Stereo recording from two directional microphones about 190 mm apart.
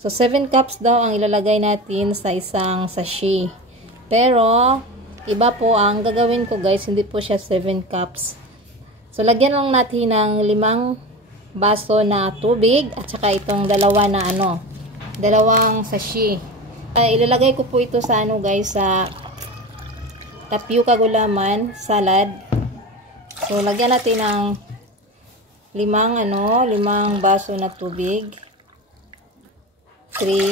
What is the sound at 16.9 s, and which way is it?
A woman's voice, 30° right (ahead or behind).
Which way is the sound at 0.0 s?
30° right (ahead or behind).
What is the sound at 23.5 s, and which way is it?
A woman's voice, 35° right (ahead or behind).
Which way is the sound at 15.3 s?
40° right (ahead or behind).